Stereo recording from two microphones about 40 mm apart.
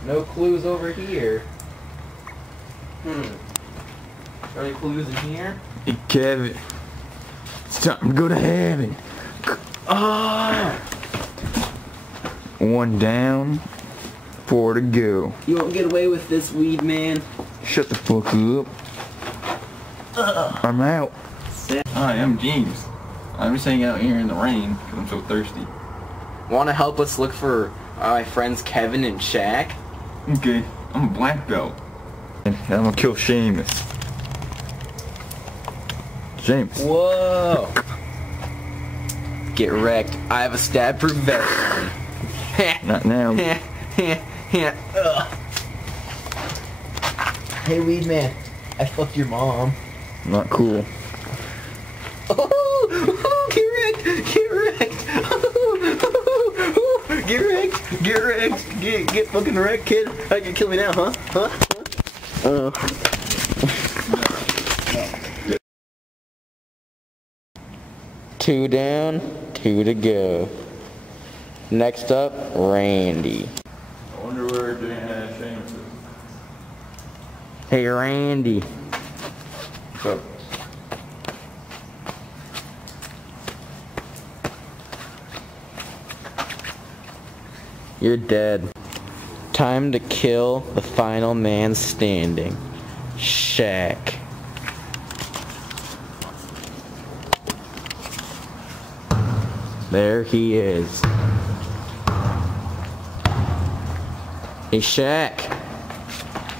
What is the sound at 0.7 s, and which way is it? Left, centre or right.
Speech, left.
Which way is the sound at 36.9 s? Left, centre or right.
Left.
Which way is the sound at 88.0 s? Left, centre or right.
Left.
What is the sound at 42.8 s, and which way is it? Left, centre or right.
Speech, left.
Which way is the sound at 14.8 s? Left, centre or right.
Left.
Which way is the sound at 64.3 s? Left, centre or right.
Left.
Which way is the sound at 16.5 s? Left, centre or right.
Left.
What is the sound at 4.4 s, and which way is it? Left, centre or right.
Speech, left.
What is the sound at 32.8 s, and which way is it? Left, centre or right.
Speech, left.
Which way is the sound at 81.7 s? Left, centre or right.
Left.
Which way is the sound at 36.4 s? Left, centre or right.
Left.